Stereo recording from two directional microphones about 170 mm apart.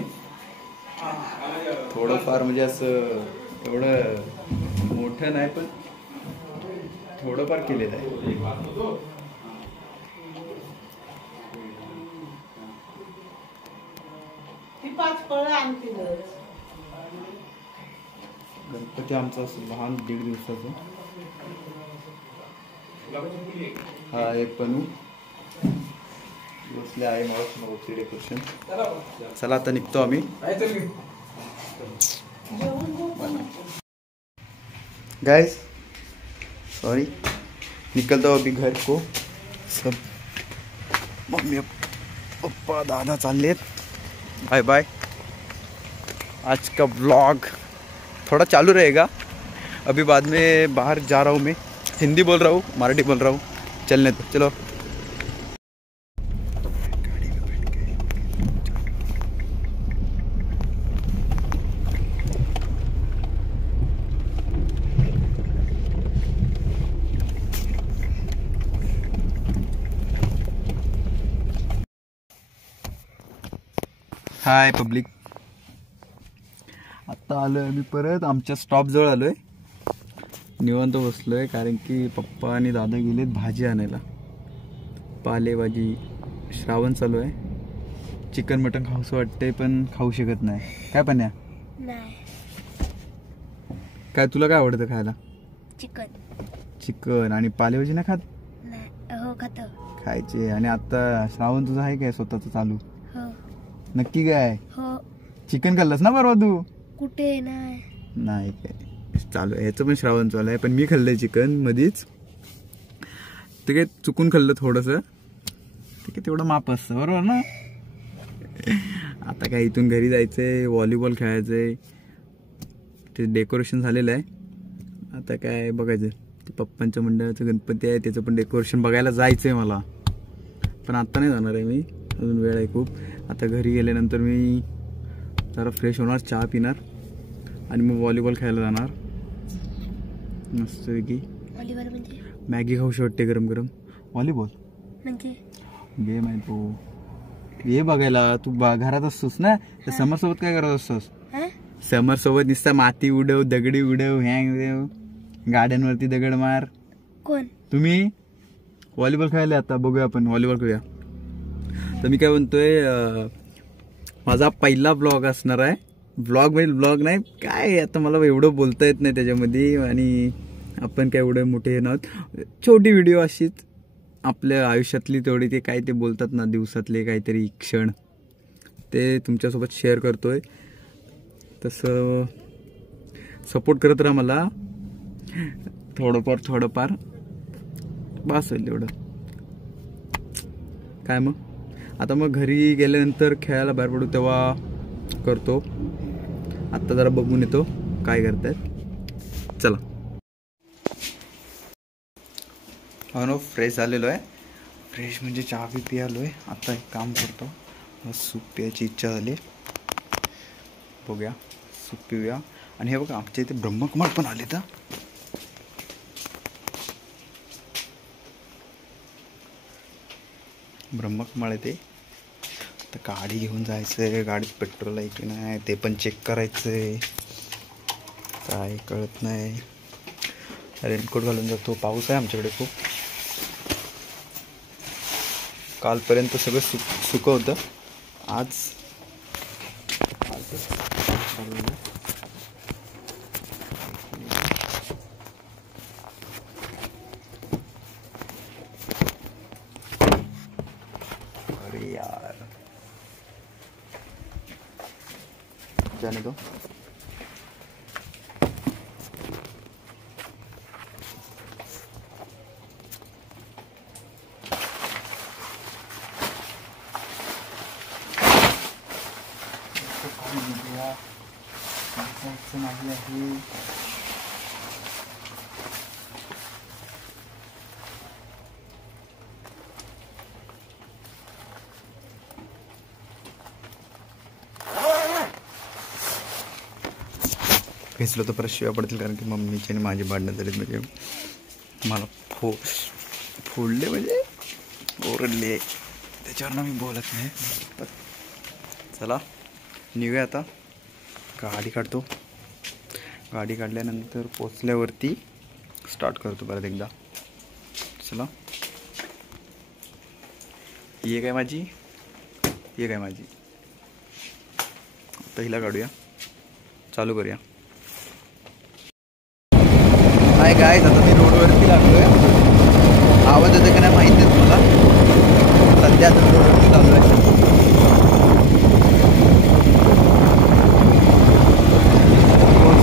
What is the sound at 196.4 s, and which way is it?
Speech, 10° right (ahead or behind).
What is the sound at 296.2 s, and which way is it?
Pigeon, centre (ahead or behind).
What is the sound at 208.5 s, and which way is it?
Speech, 10° right (ahead or behind).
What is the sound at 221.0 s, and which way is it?
Speech, centre (ahead or behind).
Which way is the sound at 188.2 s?
10° right (ahead or behind).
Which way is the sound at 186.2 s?
5° right (ahead or behind).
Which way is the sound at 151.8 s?
10° right (ahead or behind).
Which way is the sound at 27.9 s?
50° left (ahead or behind).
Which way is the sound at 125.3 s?
15° right (ahead or behind).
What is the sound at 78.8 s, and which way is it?
Speech, 15° right (ahead or behind).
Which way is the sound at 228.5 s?
Centre (ahead or behind).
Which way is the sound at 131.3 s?
15° right (ahead or behind).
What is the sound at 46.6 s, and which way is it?
Speech, 5° right (ahead or behind).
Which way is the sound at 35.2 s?
15° right (ahead or behind).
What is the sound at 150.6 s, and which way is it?
Speech, centre (ahead or behind).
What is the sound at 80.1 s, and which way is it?
Speech, 35° right (ahead or behind).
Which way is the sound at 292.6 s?
5° right (ahead or behind).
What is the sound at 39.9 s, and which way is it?
Speech, centre (ahead or behind).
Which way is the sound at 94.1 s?
35° right (ahead or behind).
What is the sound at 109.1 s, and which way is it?
Speech, 10° right (ahead or behind).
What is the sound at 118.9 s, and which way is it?
Speech, 5° right (ahead or behind).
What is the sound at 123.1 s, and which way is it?
Speech, 10° right (ahead or behind).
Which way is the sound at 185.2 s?
10° right (ahead or behind).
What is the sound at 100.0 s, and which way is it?
Speech, 25° right (ahead or behind).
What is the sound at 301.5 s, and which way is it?
Speech, 5° left (ahead or behind).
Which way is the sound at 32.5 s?
15° left (ahead or behind).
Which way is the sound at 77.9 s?
Centre (ahead or behind).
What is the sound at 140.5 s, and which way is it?
Speech, 5° right (ahead or behind).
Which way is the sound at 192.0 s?
10° right (ahead or behind).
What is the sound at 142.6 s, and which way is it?
Speech, 10° right (ahead or behind).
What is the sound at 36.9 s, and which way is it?
Speech, centre (ahead or behind).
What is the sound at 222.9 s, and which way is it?
Speech, centre (ahead or behind).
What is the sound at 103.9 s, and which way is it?
Speech, 20° right (ahead or behind).